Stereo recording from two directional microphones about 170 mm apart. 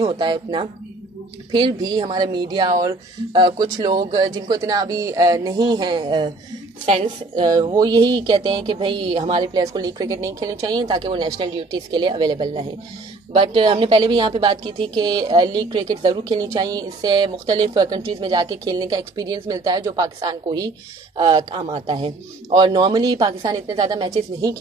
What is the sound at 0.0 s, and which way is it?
A woman's voice, 30° right (ahead or behind).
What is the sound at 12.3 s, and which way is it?
A woman's voice, 30° right (ahead or behind).